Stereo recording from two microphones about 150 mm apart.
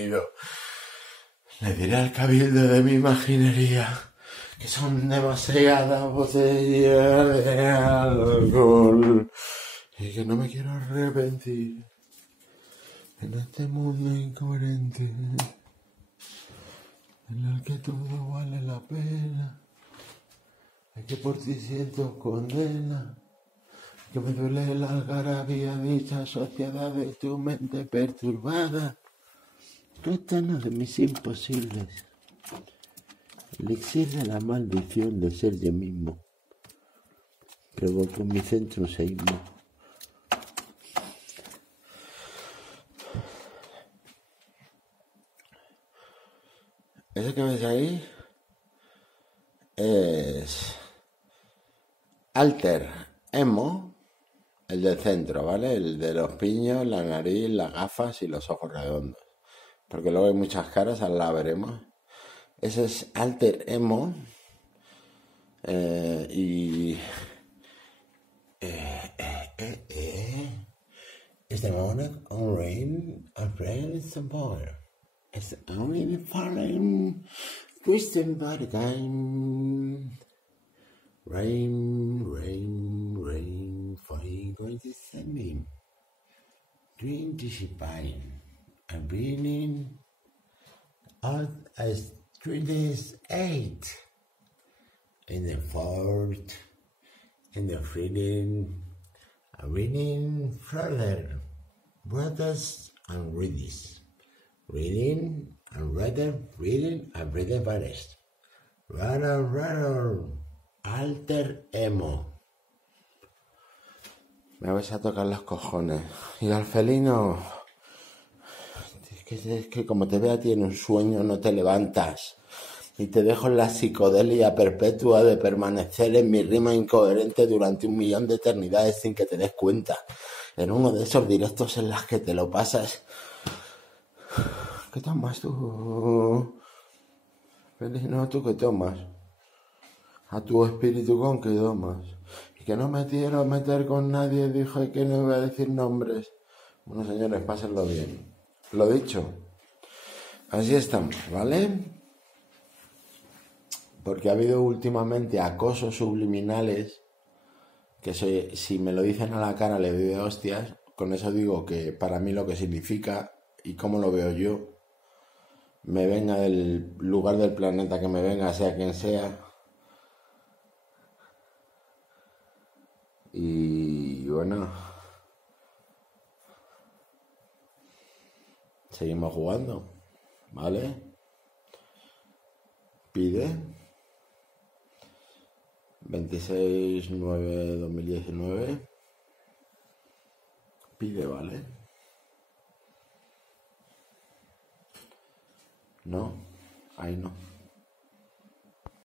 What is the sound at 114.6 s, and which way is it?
Speech, 5° left (ahead or behind).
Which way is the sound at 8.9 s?
15° left (ahead or behind).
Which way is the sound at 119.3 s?
5° right (ahead or behind).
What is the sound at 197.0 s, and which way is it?
Speech, 10° left (ahead or behind).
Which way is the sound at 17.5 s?
15° right (ahead or behind).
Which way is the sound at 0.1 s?
Centre (ahead or behind).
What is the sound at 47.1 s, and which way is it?
Speech, 5° left (ahead or behind).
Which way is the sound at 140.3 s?
5° left (ahead or behind).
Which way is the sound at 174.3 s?
5° left (ahead or behind).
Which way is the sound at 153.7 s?
5° right (ahead or behind).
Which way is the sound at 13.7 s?
45° right (ahead or behind).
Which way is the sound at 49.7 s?
5° left (ahead or behind).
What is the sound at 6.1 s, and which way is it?
Mantra, 35° right (ahead or behind).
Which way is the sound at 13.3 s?
30° right (ahead or behind).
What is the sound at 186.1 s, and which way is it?
Speech, 5° left (ahead or behind).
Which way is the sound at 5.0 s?
10° right (ahead or behind).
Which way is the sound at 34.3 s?
25° right (ahead or behind).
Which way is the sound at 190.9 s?
10° left (ahead or behind).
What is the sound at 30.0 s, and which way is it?
Speech, 25° right (ahead or behind).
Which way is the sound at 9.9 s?
Centre (ahead or behind).